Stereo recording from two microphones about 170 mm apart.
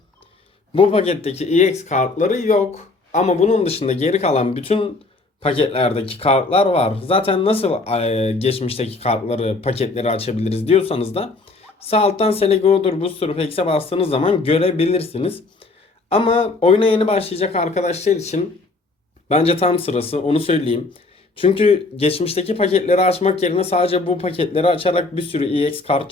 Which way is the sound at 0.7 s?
35° left (ahead or behind).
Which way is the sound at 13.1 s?
35° left (ahead or behind).